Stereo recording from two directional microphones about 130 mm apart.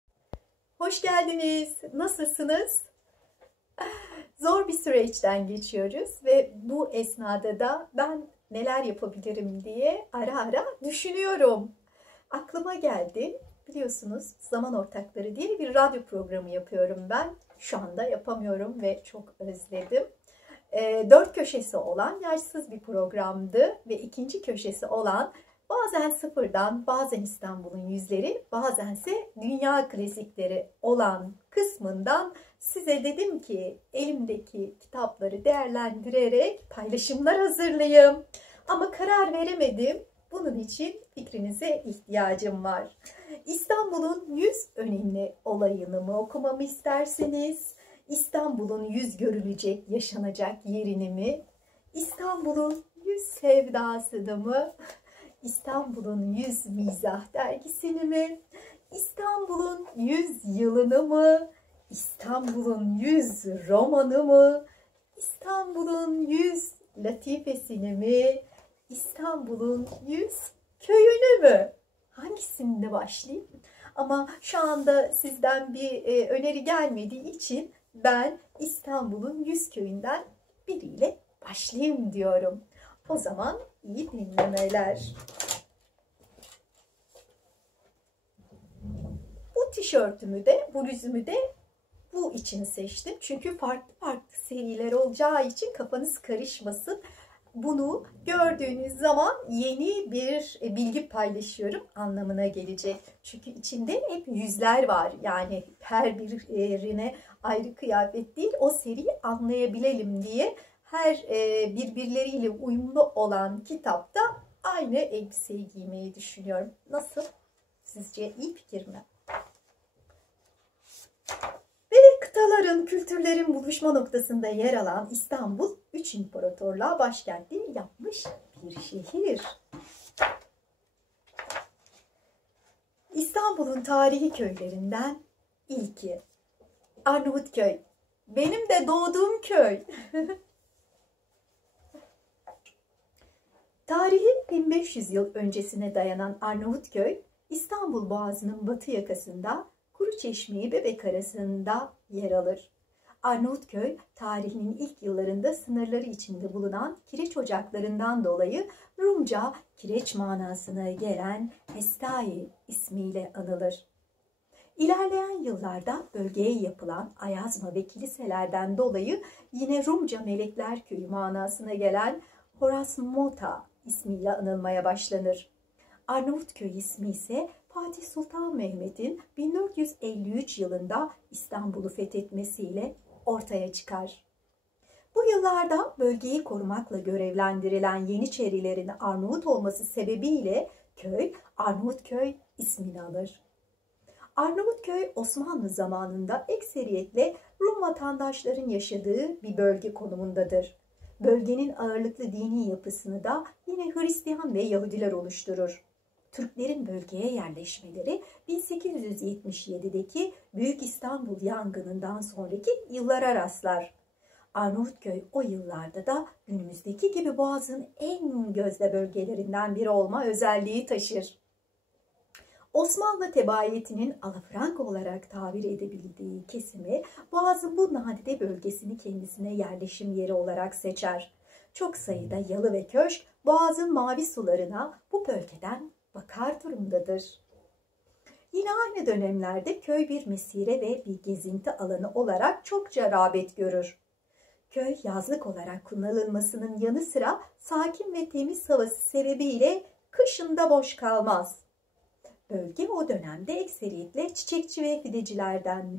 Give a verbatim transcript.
Hoş geldiniz. Nasılsınız? Zor bir süreçten geçiyoruz ve bu esnada da ben neler yapabilirim diye ara ara düşünüyorum. Aklıma geldi. Biliyorsunuz Zaman Ortakları diye bir radyo programı yapıyorum ben. Şu anda yapamıyorum ve çok özledim. E, dört köşesi olan yaşsız bir programdı ve ikinci köşesi olan bazen sıfırdan, bazen İstanbul'un yüzleri, bazense dünya klasikleri olan kısmından size dedim ki elimdeki kitapları değerlendirerek paylaşımlar hazırlayayım. Ama karar veremedim. Bunun için fikrinize ihtiyacım var. İstanbul'un yüz önemli olayını mı okumamı isterseniz, İstanbul'un yüz görülecek, yaşanacak yerini mi, İstanbul'un yüz sevdasını mı, İstanbul'un yüz mizah dergisini mi, İstanbul'un yüz yılını mı, İstanbul'un yüz romanı mı, İstanbul'un yüz latifesini mi, İstanbul'un yüz köyünü mü? Hangisinde başlayayım? Ama şu anda sizden bir e, öneri gelmediği için ben İstanbul'un yüz köyünden biriyle başlayayım diyorum. O zaman iyi dinlemeler. Bu tişörtümü de, bu bluzümü de bu için seçtim. Çünkü farklı farklı seriler olacağı için kafanız karışmasın. Bunu gördüğünüz zaman yeni bir bilgi paylaşıyorum anlamına gelecek. Çünkü içinde hep yüzler var. Yani her birine ayrı kıyafet değil, o seriyi anlayabilelim diye her birbirleriyle uyumlu olan kitapta aynı elbiseyi giymeyi düşünüyorum. Nasıl? Sizce iyi fikir mi? Ve kıtaların, kültürlerin buluşma noktasında yer alan İstanbul, üç imparatorluğa başkentliği yapmış bir şehir. İstanbul'un tarihi köylerinden ilki Arnavutköy. Benim de doğduğum köy. Tarihi bin beş yüz yıl öncesine dayanan Arnavutköy, İstanbul Boğazı'nın batı yakasında Kuruçeşme Bebek arasında yer alır. Arnavutköy, tarihinin ilk yıllarında sınırları içinde bulunan kireç ocaklarından dolayı Rumca kireç manasına gelen Hestai ismiyle anılır. İlerleyen yıllarda bölgeye yapılan ayazma ve kiliselerden dolayı yine Rumca Melekler Köyü manasına gelen Horasmota ismiyle anılmaya başlanır. Arnavutköy ismi ise Fatih Sultan Mehmet'in bin dört yüz elli üç yılında İstanbul'u fethetmesiyle ortaya çıkar. Bu yıllarda bölgeyi korumakla görevlendirilen Yeniçerilerin Arnavut olması sebebiyle köy Arnavutköy ismini alır. Arnavutköy Osmanlı zamanında ekseriyetle Rum vatandaşların yaşadığı bir bölge konumundadır. Bölgenin ağırlıklı dini yapısını da yine Hristiyan ve Yahudiler oluşturur. Türklerin bölgeye yerleşmeleri bin sekiz yüz yetmiş yedi'deki Büyük İstanbul yangınından sonraki yıllara rastlar. Arnavutköy o yıllarda da günümüzdeki gibi Boğaz'ın en gözde bölgelerinden biri olma özelliği taşır. Osmanlı tebaiyetinin alafranga olarak tabir edebildiği kesimi Boğaz'ın bu nadide bölgesini kendisine yerleşim yeri olarak seçer. Çok sayıda yalı ve köşk Boğaz'ın mavi sularına bu bölgeden bakar durumdadır. Yine aynı dönemlerde köy bir mesire ve bir gezinti alanı olarak çokça rağbet görür. Köy yazlık olarak kullanılmasının yanı sıra sakin ve temiz havası sebebiyle kışında boş kalmaz. Bölge o dönemde ekseriyetle çiçekçi ve fidecilerden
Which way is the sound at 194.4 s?
20° left (ahead or behind).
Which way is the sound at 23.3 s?
15° left (ahead or behind).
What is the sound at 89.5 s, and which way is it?
A woman's voice, 15° left (ahead or behind).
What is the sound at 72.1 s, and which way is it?
A woman's voice, 15° left (ahead or behind).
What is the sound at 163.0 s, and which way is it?
A woman's voice, 15° left (ahead or behind).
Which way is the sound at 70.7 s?
15° left (ahead or behind).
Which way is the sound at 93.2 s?
15° left (ahead or behind).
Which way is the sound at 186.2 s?
15° left (ahead or behind).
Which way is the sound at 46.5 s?
20° left (ahead or behind).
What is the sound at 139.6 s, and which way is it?
Speech, 15° left (ahead or behind).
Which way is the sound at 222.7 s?
20° left (ahead or behind).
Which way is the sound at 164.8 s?
15° left (ahead or behind).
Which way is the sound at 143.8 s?
15° left (ahead or behind).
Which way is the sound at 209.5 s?
15° left (ahead or behind).